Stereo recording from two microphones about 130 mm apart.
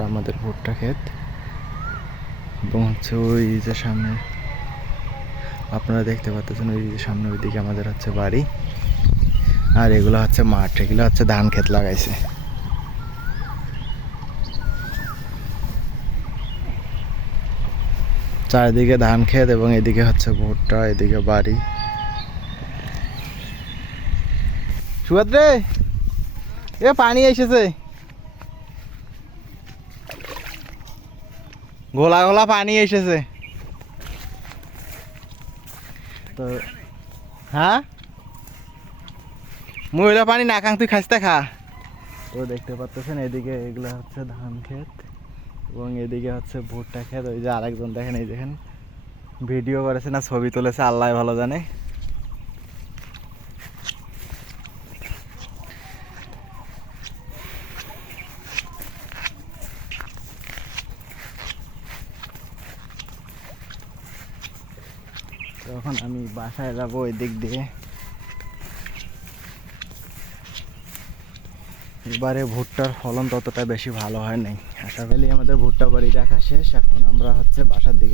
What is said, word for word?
আমাদের ভুট্টা ক্ষেত এবং হচ্ছে ওই যে সামনে আপনারা দেখতে পাচ্ছেন, ওই যে সামনে ওইদিকে আমাদের হচ্ছে বাড়ি, আর এগুলো হচ্ছে মাঠ, এগুলো হচ্ছে ধান ক্ষেত লাগাইছে। চারিদিকে ধান ক্ষেত এবং এদিকে হচ্ছে ভুট্টা, এদিকে বাড়ি। সুভাদ্রে এ পানি এসেছে, গোলা গোলা পানি এসেছে। তো হ্যাঁ মহিলা পানি না খাং, তুই খাসতে খা। তো দেখতে পাচ্ছেন এদিকে এগুলো হচ্ছে ধান ক্ষেত এবং এদিকে হচ্ছে ভুট্টা ক্ষেত। ওই যে আরেকজন দেখেন, এই দেখেন ভিডিও করেছে না ছবি তুলেছে, আল্লাহ ভালো জানে। তখন আমি বাসায় যাবো ওই দিক দিয়ে। এবারে ভুট্টার ফলন ততটা বেশি ভালো হয় নাই। আশা করি আমাদের ভুট্টা বাড়ি দেখা শেষ, এখন আমরা হচ্ছে বাসার দিকে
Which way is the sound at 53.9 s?
35° right (ahead or behind).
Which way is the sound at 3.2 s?
15° right (ahead or behind).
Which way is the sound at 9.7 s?
25° left (ahead or behind).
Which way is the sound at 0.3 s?
5° left (ahead or behind).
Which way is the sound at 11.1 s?
15° left (ahead or behind).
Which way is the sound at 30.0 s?
Centre (ahead or behind).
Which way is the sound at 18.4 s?
5° left (ahead or behind).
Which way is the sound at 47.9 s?
20° right (ahead or behind).